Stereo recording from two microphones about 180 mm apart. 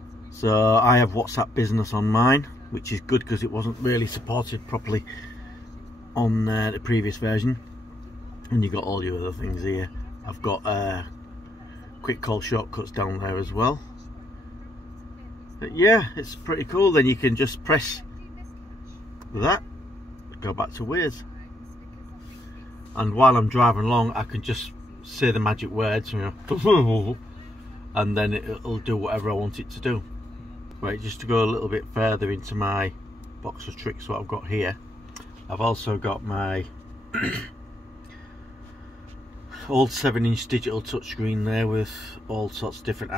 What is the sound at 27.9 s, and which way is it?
Speech, centre (ahead or behind).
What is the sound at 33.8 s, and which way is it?
Speech, 15° right (ahead or behind).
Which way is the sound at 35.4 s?
Centre (ahead or behind).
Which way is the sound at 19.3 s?
20° left (ahead or behind).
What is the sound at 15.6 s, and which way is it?
Speech, 20° left (ahead or behind).